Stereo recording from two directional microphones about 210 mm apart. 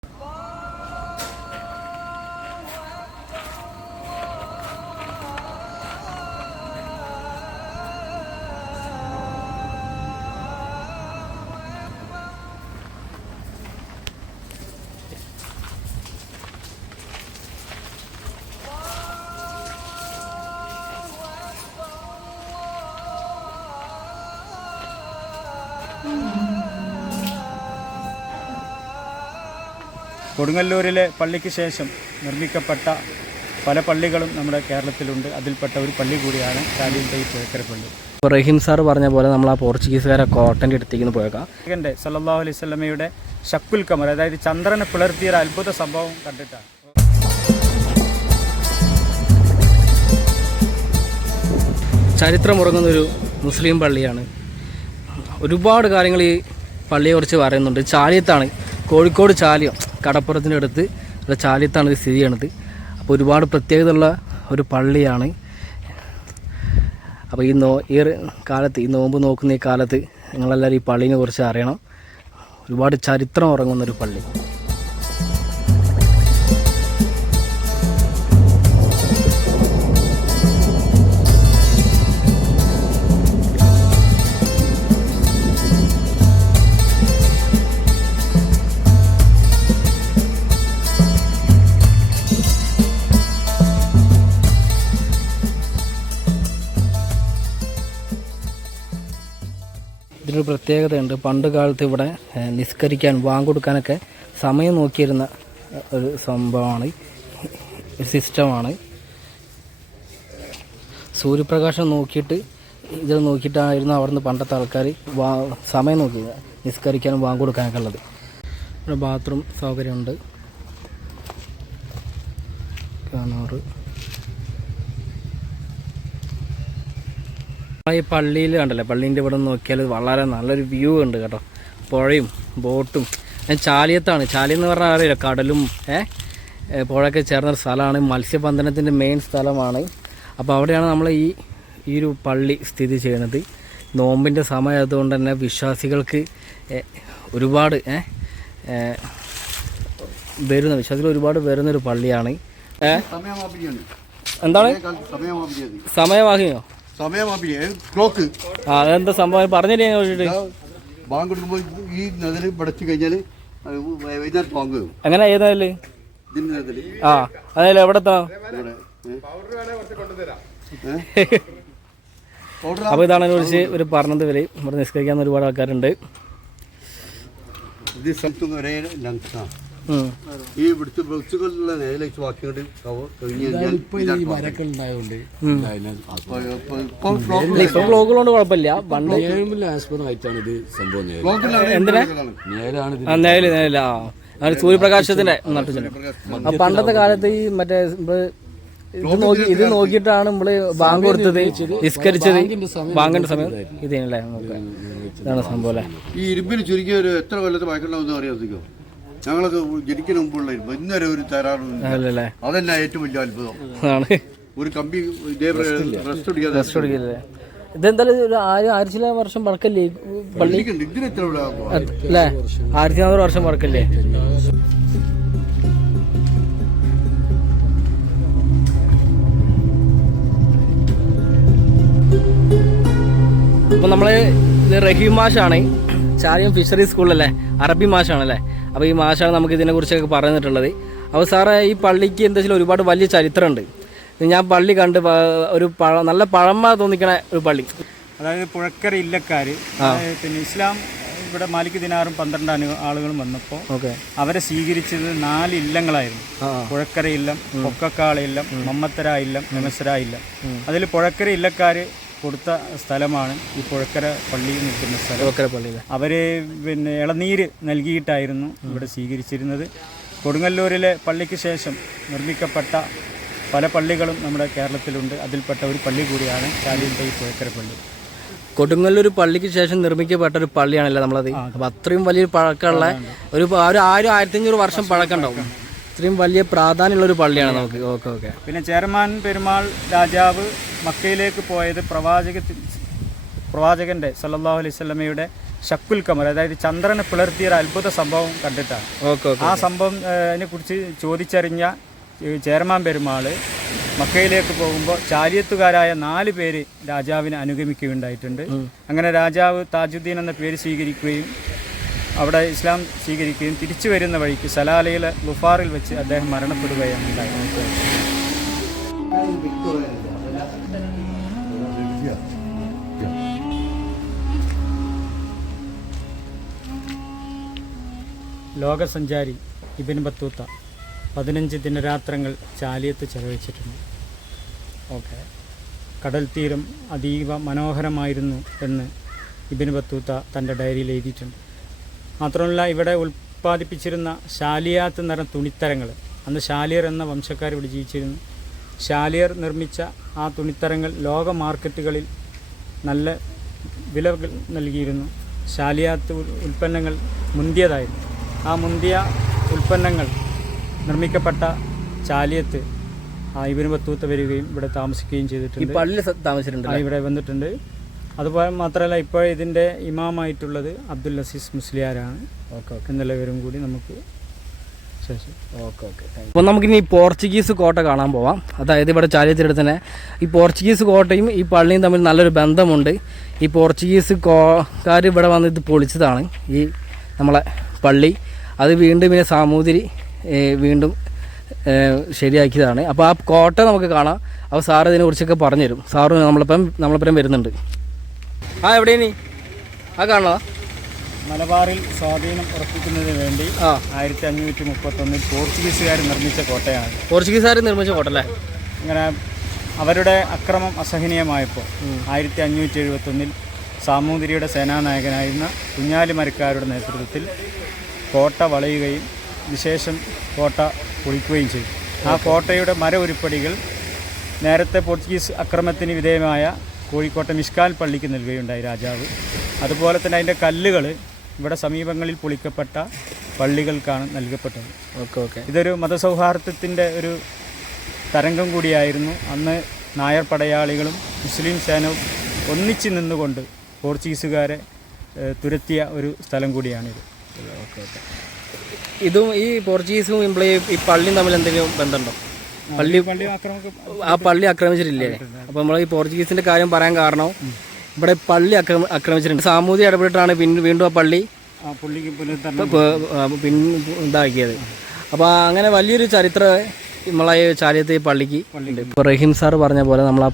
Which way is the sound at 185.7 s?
30° right (ahead or behind).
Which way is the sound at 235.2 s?
5° right (ahead or behind).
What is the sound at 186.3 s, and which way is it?
Speech, 5° left (ahead or behind).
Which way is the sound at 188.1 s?
20° right (ahead or behind).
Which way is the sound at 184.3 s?
30° right (ahead or behind).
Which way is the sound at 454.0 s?
5° right (ahead or behind).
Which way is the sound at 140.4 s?
Centre (ahead or behind).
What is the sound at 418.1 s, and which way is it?
Speech, 5° left (ahead or behind).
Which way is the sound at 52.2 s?
5° right (ahead or behind).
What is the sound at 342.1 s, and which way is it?
A man's voice, centre (ahead or behind).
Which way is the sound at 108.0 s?
10° right (ahead or behind).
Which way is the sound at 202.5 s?
25° right (ahead or behind).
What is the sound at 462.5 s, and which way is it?
Speech, 5° right (ahead or behind).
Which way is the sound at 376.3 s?
5° right (ahead or behind).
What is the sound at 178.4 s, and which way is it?
Speech, 5° left (ahead or behind).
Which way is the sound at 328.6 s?
5° right (ahead or behind).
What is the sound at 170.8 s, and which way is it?
Speech, 5° right (ahead or behind).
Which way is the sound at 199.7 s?
15° left (ahead or behind).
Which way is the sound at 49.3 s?
Centre (ahead or behind).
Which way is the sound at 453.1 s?
40° left (ahead or behind).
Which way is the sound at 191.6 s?
5° right (ahead or behind).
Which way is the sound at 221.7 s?
20° right (ahead or behind).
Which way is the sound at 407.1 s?
Centre (ahead or behind).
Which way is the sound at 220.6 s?
5° left (ahead or behind).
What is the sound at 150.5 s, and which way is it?
Speech, 5° left (ahead or behind).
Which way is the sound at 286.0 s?
15° right (ahead or behind).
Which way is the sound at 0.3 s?
Centre (ahead or behind).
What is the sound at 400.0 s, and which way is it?
Speech, 5° right (ahead or behind).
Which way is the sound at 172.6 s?
5° right (ahead or behind).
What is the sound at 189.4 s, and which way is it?
A man's voice, 40° right (ahead or behind).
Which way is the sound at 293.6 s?
Centre (ahead or behind).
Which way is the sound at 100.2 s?
5° right (ahead or behind).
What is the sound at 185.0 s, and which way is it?
A man's voice, 15° right (ahead or behind).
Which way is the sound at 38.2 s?
Centre (ahead or behind).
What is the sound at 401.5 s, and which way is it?
Speech, 25° right (ahead or behind).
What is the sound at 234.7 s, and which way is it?
Speech, 5° right (ahead or behind).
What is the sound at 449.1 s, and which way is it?
Speech, 5° right (ahead or behind).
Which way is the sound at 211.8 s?
10° right (ahead or behind).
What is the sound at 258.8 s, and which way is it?
A man's voice, centre (ahead or behind).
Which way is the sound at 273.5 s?
5° right (ahead or behind).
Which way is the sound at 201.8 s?
Centre (ahead or behind).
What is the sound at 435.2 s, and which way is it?
Speech, centre (ahead or behind).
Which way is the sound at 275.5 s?
Centre (ahead or behind).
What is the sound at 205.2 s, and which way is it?
A man's voice, 5° left (ahead or behind).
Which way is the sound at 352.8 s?
10° right (ahead or behind).